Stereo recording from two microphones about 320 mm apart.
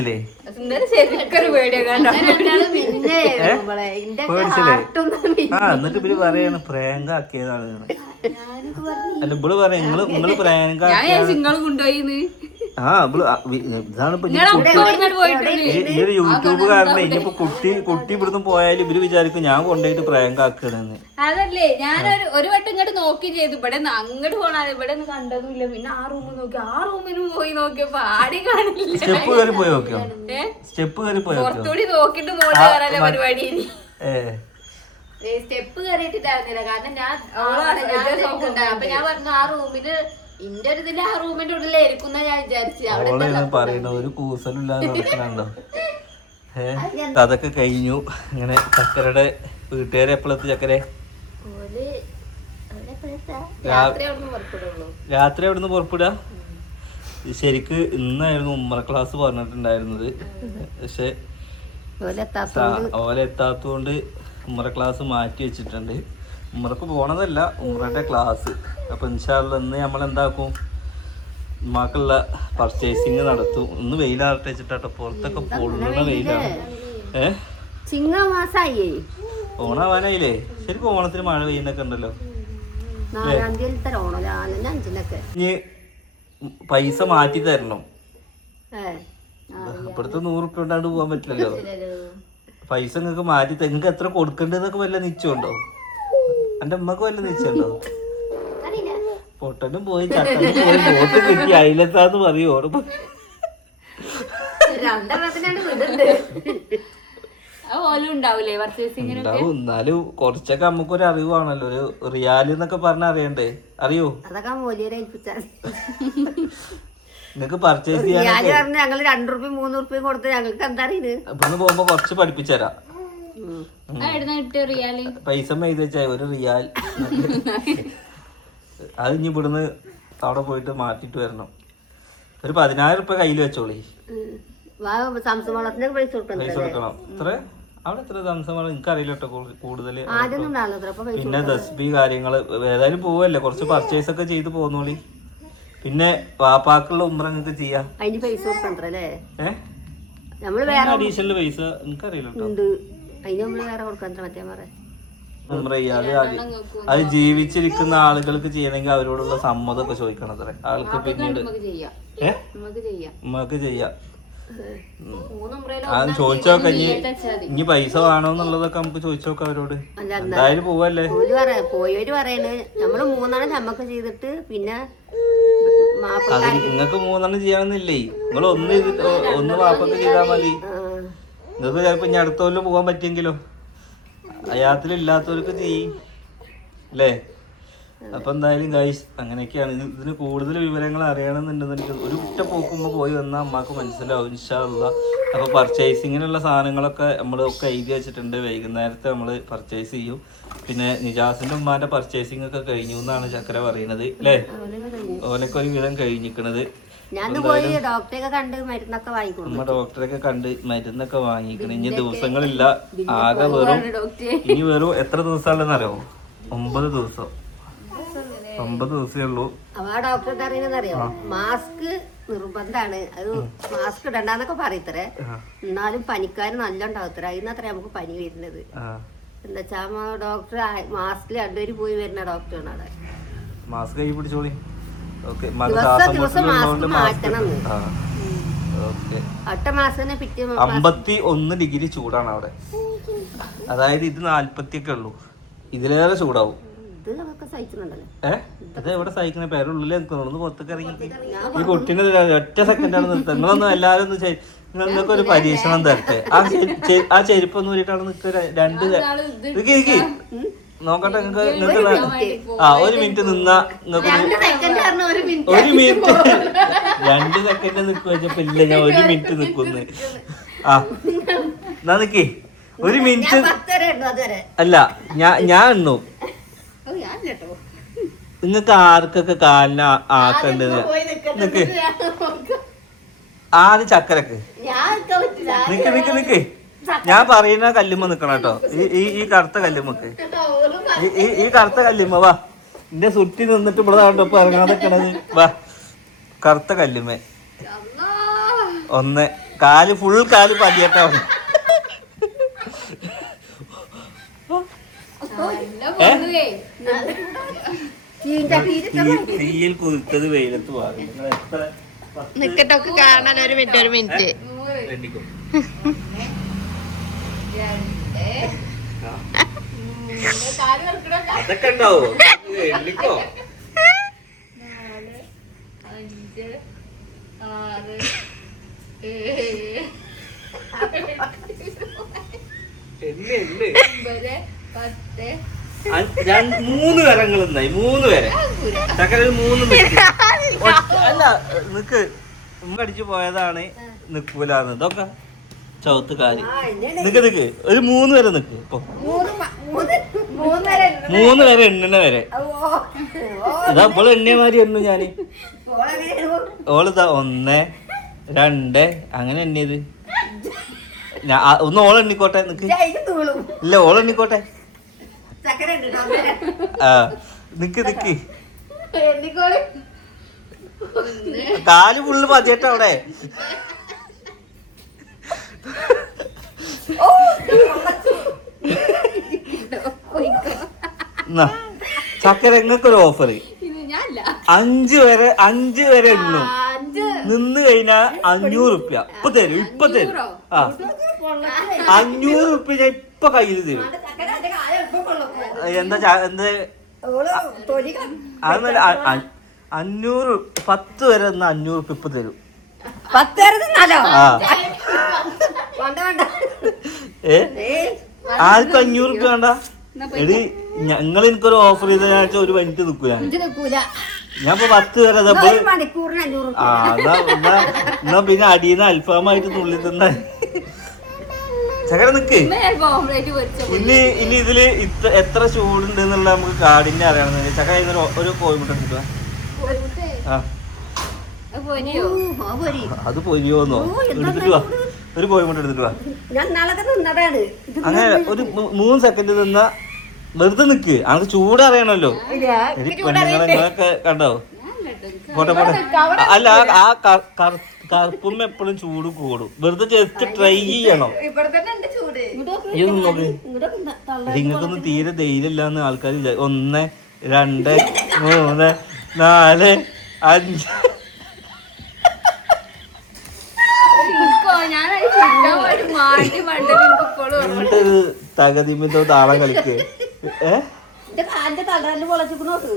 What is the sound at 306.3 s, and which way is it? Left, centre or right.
Speech, left.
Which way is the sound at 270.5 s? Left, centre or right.
Centre.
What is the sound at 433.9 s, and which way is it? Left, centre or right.
Speech, centre.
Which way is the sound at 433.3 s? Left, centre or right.
Centre.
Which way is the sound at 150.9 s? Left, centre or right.
Centre.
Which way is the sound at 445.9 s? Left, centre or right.
Centre.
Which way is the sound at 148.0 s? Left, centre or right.
Centre.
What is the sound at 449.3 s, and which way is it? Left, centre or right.
Speech, centre.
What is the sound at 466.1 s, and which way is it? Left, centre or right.
Speech, centre.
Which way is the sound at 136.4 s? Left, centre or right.
Centre.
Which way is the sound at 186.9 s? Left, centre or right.
Centre.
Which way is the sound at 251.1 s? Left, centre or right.
Left.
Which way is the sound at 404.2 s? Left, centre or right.
Centre.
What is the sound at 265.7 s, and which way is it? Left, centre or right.
Speech, centre.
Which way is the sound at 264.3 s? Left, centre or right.
Centre.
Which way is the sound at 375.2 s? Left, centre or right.
Centre.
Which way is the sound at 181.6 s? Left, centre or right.
Centre.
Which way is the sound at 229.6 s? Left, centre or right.
Centre.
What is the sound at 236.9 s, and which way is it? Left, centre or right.
A man's voice, centre.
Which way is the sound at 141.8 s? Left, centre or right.
Centre.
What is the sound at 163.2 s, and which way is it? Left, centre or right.
A man's voice, centre.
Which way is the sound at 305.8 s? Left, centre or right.
Centre.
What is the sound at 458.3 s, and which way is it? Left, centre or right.
Speech, centre.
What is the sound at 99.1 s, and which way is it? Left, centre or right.
A man's voice, centre.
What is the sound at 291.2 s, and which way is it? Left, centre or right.
A man's voice, centre.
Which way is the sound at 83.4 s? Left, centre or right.
Centre.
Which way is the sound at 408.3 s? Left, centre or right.
Centre.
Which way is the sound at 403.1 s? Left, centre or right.
Centre.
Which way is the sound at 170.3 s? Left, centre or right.
Centre.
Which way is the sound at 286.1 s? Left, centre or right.
Centre.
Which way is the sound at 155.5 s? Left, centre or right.
Centre.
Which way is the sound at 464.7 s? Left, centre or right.
Centre.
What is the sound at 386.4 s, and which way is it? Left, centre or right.
Child singing, centre.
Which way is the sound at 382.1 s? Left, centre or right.
Centre.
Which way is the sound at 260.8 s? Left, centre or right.
Centre.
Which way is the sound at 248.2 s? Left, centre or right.
Centre.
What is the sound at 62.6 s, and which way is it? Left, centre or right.
Speech, centre.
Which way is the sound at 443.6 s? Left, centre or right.
Centre.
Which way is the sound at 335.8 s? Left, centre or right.
Centre.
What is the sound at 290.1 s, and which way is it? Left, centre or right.
A woman's voice, left.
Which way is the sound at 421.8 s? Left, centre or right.
Centre.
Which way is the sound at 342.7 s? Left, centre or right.
Centre.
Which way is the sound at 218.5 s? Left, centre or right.
Centre.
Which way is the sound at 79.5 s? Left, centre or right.
Centre.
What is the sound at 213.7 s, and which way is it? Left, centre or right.
A woman's voice, centre.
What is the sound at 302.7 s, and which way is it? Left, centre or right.
Chuckle, centre.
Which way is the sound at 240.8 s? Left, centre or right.
Centre.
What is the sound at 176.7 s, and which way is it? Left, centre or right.
Speech, centre.